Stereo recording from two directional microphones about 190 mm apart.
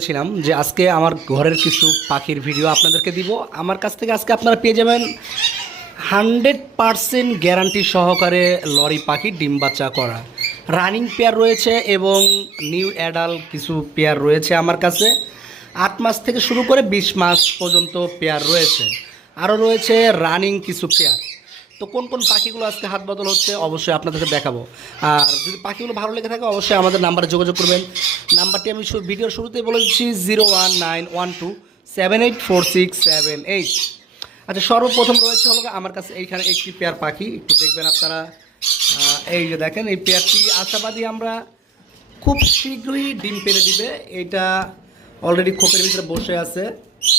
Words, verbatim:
ছিলাম যে আজকে আমার ঘরের কিছু পাখির ভিডিও আপনাদেরকে দিব। আমার কাছ থেকে আজকে আপনারা পেয়ে যাবেন হান্ড্রেড পারসেন্ট গ্যারান্টি সহকারে লরি পাখি ডিম বাচ্চা করা রানিং পেয়ার রয়েছে এবং নিউ অ্যাডাল্ট কিছু পেয়ার রয়েছে আমার কাছে। আট মাস থেকে শুরু করে বিশ মাস পর্যন্ত পেয়ার রয়েছে, আরও রয়েছে রানিং কিছু পেয়ার। তো কোন কোন পাখিগুলো আজকে হাত বদল হচ্ছে অবশ্যই আপনাদেরকে দেখাবো। আর যদি পাখিগুলো ভালো লেগে থাকে অবশ্যই আমাদের নাম্বারে যোগাযোগ করবেন। নাম্বারটি আমি ভিডিওর শুরুতেই বলে দিচ্ছি, zero one nine one two seven eight four six seven eight. আচ্ছা, সর্বপ্রথম রয়েছে হলো আমার কাছে এইখানে একটি পেয়ার পাখি, একটু দেখবেন আপনারা। এই যে দেখেন, এই পেয়ারটি আশাবাদী আমরা খুব শীঘ্রই ডিম পেড়ে দিবে। এটা অলরেডি খোপের ভিতরে বসে আছে।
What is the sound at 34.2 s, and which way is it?
Speech, 10° left (ahead or behind).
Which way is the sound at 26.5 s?
10° right (ahead or behind).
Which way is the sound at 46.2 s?
25° left (ahead or behind).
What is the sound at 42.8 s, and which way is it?
Speech, 10° left (ahead or behind).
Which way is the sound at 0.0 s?
5° right (ahead or behind).